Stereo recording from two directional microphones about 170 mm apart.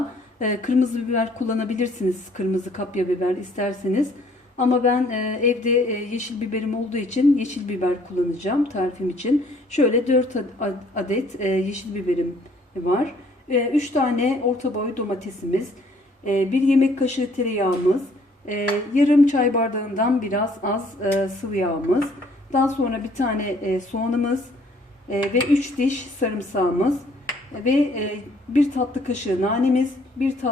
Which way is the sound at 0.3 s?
45° left (ahead or behind).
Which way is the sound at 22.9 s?
50° left (ahead or behind).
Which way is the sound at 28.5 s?
45° left (ahead or behind).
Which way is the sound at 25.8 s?
50° left (ahead or behind).